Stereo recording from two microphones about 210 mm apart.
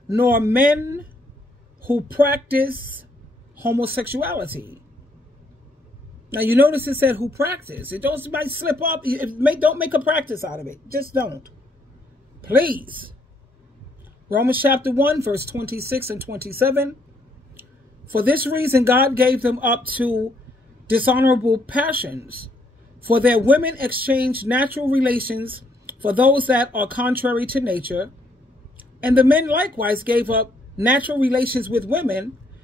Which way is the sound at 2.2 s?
45° right (ahead or behind).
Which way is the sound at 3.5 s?
10° right (ahead or behind).